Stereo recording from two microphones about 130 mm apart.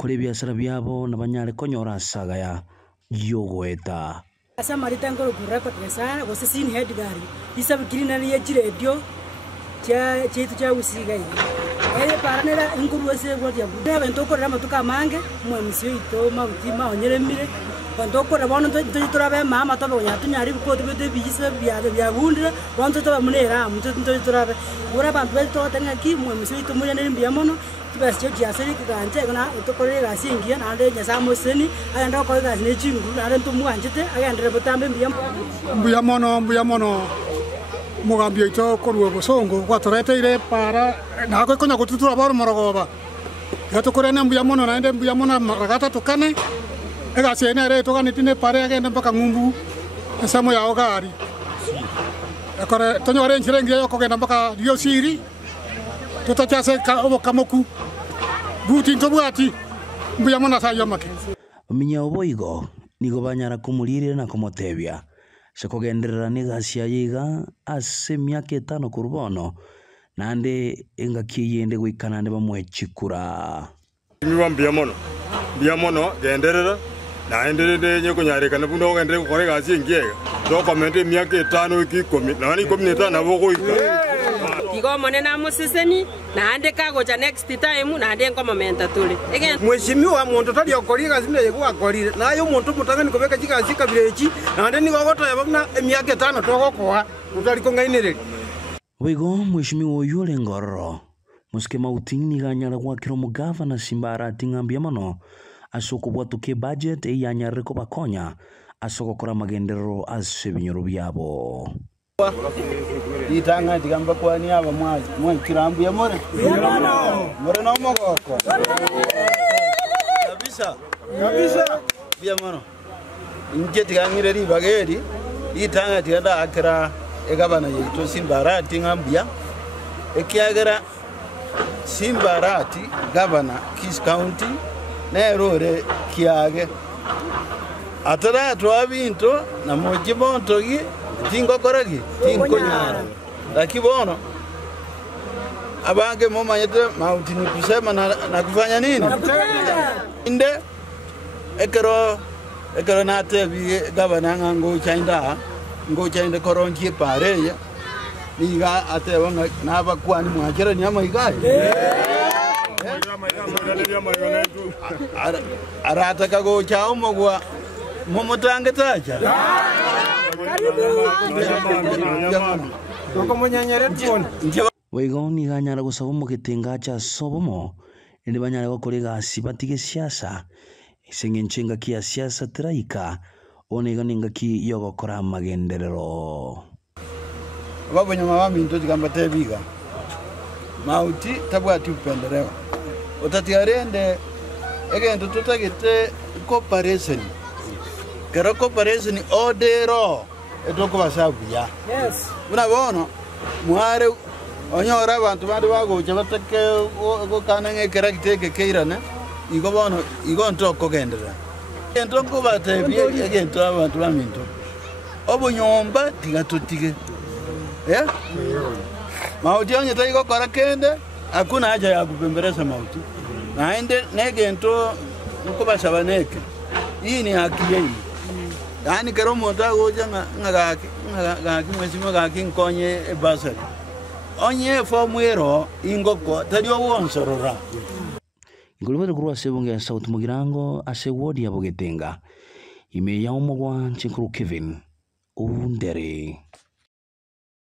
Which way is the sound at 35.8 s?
Centre (ahead or behind).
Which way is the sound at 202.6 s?
Centre (ahead or behind).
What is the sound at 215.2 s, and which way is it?
Speech, centre (ahead or behind).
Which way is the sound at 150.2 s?
Centre (ahead or behind).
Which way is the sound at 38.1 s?
Centre (ahead or behind).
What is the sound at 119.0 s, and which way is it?
Clapping, 15° left (ahead or behind).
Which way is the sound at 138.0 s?
Centre (ahead or behind).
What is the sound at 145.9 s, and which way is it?
A man's voice, 5° left (ahead or behind).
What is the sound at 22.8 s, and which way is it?
Speech, centre (ahead or behind).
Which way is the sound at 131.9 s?
Centre (ahead or behind).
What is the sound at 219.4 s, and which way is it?
Speech, centre (ahead or behind).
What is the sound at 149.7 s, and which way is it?
Speech, 30° left (ahead or behind).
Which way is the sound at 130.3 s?
5° left (ahead or behind).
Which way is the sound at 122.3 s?
Centre (ahead or behind).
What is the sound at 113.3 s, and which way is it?
A man's voice, 5° left (ahead or behind).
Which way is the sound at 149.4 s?
15° left (ahead or behind).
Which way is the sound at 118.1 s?
25° left (ahead or behind).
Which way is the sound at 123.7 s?
5° left (ahead or behind).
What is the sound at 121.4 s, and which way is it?
Speech, 25° left (ahead or behind).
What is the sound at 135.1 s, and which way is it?
A man's voice, centre (ahead or behind).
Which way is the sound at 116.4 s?
20° left (ahead or behind).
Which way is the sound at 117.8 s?
Centre (ahead or behind).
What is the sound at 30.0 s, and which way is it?
Speech, centre (ahead or behind).